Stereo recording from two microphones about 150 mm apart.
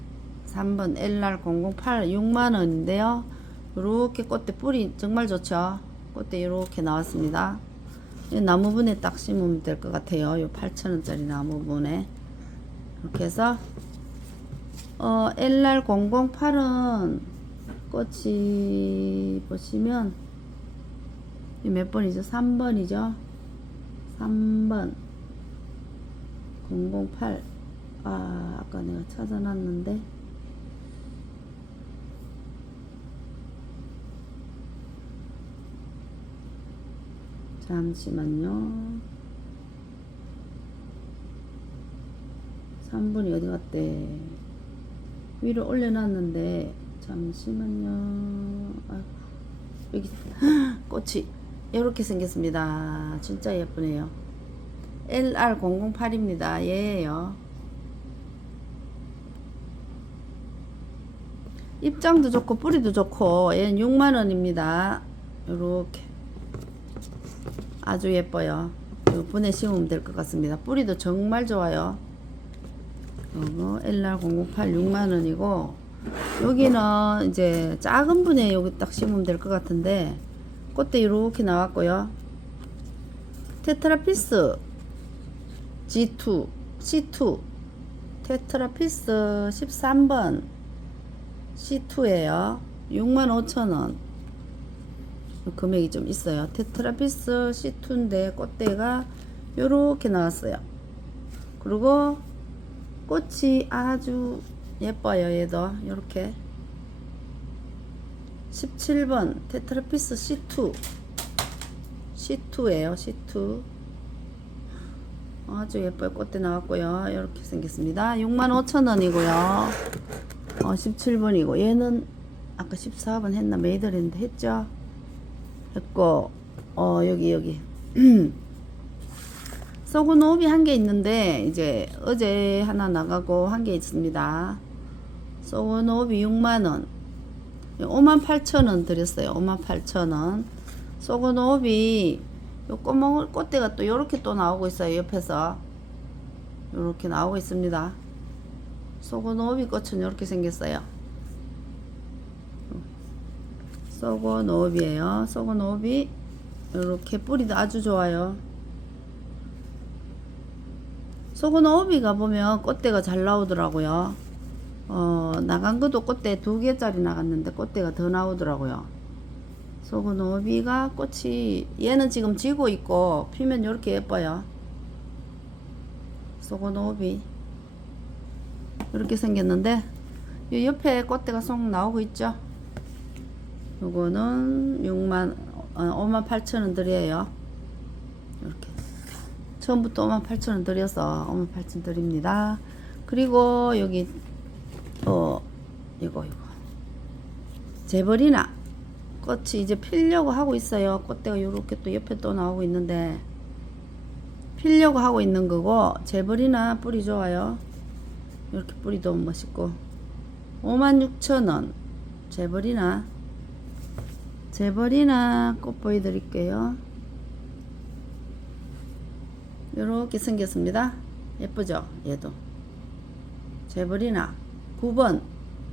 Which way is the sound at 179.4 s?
5° right (ahead or behind).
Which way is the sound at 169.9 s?
25° left (ahead or behind).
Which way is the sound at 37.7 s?
35° left (ahead or behind).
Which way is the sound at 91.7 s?
15° right (ahead or behind).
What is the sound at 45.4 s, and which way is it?
Speech, 35° left (ahead or behind).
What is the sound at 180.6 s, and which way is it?
A woman's voice, centre (ahead or behind).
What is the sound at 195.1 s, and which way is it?
A woman's voice, 5° left (ahead or behind).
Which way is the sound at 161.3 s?
10° right (ahead or behind).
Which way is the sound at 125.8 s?
15° left (ahead or behind).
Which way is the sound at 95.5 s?
25° right (ahead or behind).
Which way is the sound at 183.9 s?
Centre (ahead or behind).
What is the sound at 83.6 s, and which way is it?
Speech, 10° right (ahead or behind).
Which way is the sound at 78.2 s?
15° right (ahead or behind).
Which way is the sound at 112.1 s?
10° right (ahead or behind).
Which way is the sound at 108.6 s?
10° right (ahead or behind).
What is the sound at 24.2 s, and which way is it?
Speech, 30° left (ahead or behind).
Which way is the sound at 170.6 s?
5° left (ahead or behind).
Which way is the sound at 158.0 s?
15° right (ahead or behind).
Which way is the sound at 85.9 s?
10° right (ahead or behind).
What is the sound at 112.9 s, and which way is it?
Speech, 10° right (ahead or behind).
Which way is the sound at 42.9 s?
30° left (ahead or behind).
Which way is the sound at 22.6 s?
30° left (ahead or behind).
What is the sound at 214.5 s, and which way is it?
Speech, 15° left (ahead or behind).